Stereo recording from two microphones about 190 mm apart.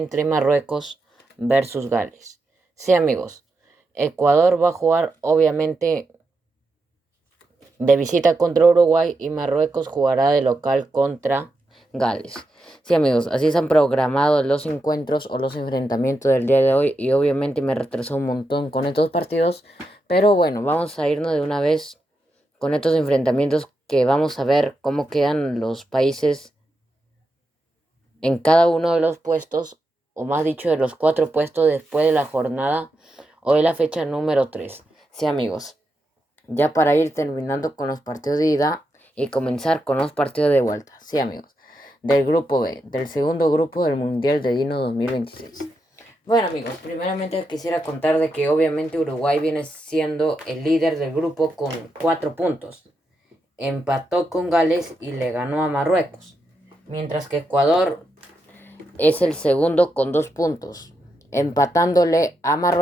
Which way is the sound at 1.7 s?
15° right (ahead or behind).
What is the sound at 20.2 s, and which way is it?
Speech, 25° left (ahead or behind).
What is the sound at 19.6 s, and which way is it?
Speech, 55° left (ahead or behind).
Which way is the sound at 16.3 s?
10° left (ahead or behind).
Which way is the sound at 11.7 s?
Centre (ahead or behind).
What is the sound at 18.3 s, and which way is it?
Speech, 25° left (ahead or behind).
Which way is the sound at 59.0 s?
10° left (ahead or behind).